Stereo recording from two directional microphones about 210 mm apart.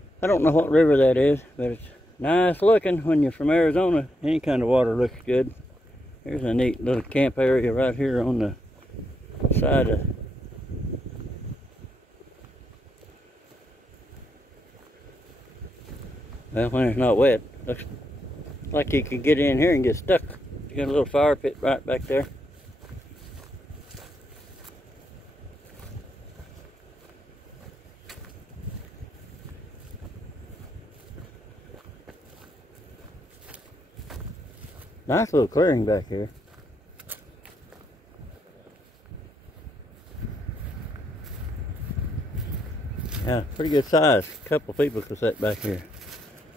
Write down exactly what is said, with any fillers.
I don't know what river that is, but it's nice looking when you're from Arizona. Any kind of water looks good. Here's a neat little camp area right here on the side of well, when it's not wet. Looks like you could get in here and get stuck. You got a little fire pit right back there. Nice little clearing back here. Yeah, pretty good size. A couple people could sit back here.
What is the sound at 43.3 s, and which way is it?
Speech, 20° left (ahead or behind).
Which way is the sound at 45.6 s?
Centre (ahead or behind).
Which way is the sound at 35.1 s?
15° left (ahead or behind).